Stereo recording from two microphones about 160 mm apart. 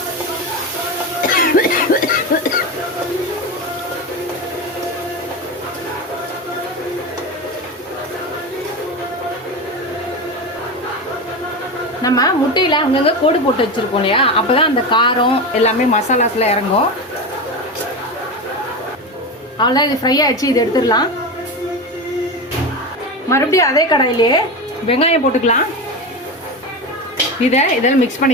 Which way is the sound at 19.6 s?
25° left (ahead or behind).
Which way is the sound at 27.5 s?
45° left (ahead or behind).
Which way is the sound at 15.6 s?
45° left (ahead or behind).